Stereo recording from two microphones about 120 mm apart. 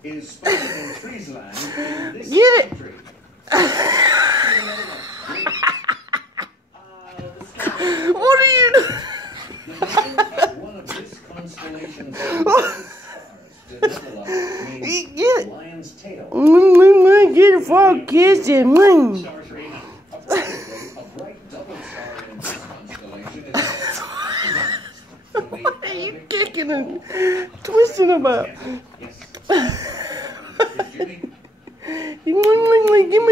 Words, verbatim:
is spoken in Friesland in this Get country? uh, what are you doing? The name of one of this constellation's stars, the lion's tail. Get a frog kiss and wing. A bright double star in this constellation is what are you kicking and twisting about? Yes. Give me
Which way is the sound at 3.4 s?
30° right (ahead or behind).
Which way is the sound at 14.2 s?
25° right (ahead or behind).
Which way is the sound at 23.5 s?
30° right (ahead or behind).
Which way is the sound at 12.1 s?
20° right (ahead or behind).